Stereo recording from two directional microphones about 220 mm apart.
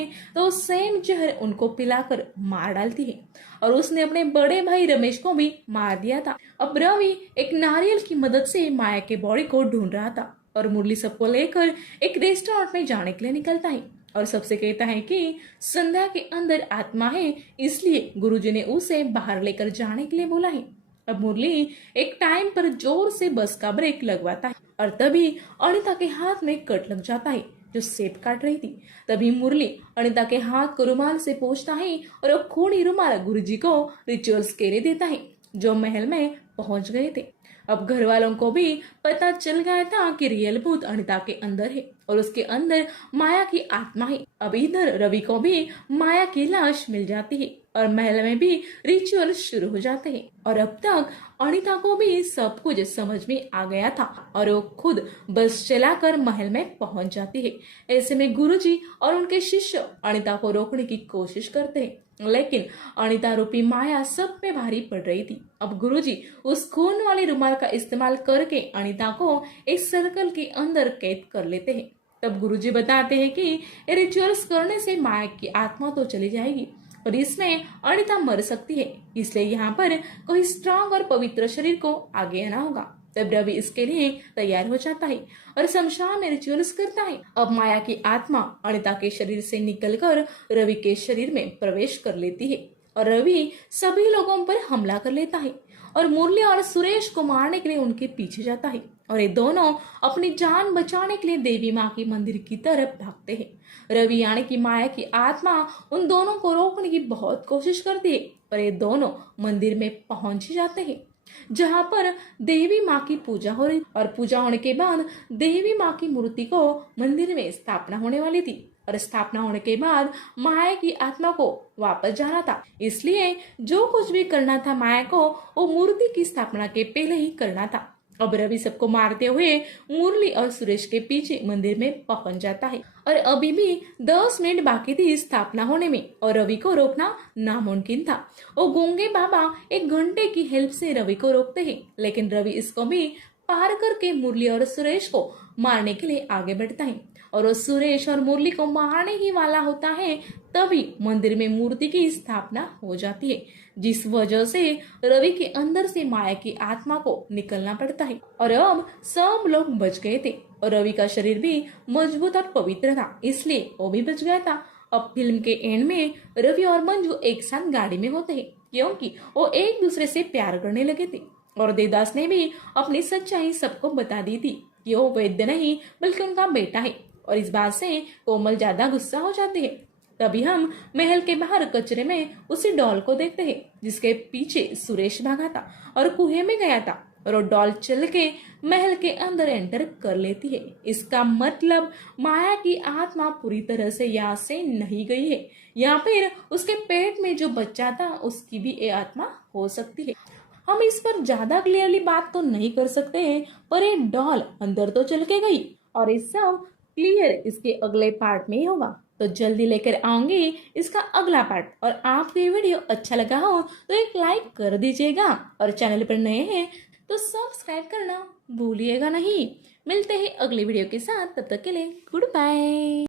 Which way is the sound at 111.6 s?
40° right (ahead or behind).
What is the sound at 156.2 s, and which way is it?
A woman's voice, 40° right (ahead or behind).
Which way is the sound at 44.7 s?
45° right (ahead or behind).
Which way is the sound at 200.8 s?
35° right (ahead or behind).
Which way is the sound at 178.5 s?
40° right (ahead or behind).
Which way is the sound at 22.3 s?
40° right (ahead or behind).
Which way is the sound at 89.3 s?
40° right (ahead or behind).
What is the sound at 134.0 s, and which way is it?
A woman's voice, 40° right (ahead or behind).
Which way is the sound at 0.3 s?
40° right (ahead or behind).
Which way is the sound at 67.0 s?
40° right (ahead or behind).